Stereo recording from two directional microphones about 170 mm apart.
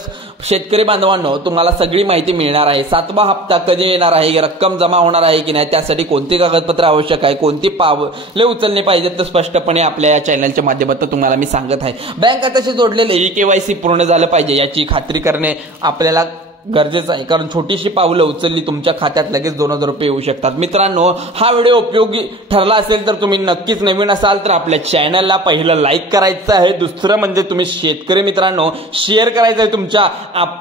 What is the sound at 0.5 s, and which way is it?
A man's voice, 35° right (ahead or behind).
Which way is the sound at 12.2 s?
30° right (ahead or behind).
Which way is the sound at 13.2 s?
45° right (ahead or behind).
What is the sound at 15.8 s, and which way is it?
A man's voice, 20° right (ahead or behind).